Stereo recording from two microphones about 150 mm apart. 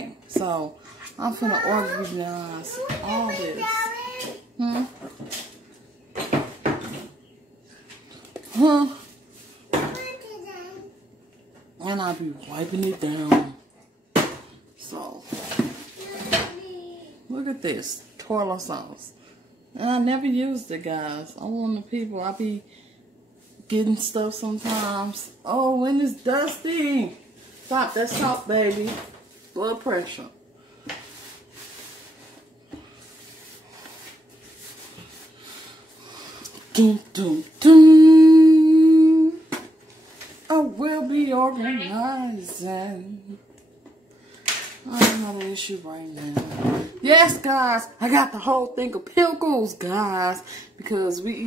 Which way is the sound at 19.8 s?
40° right (ahead or behind).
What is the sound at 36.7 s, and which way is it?
Humming, 30° right (ahead or behind).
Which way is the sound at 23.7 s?
35° right (ahead or behind).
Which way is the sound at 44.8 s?
40° right (ahead or behind).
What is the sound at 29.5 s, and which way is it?
A woman's voice, 25° right (ahead or behind).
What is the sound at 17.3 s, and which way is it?
Speech, 40° right (ahead or behind).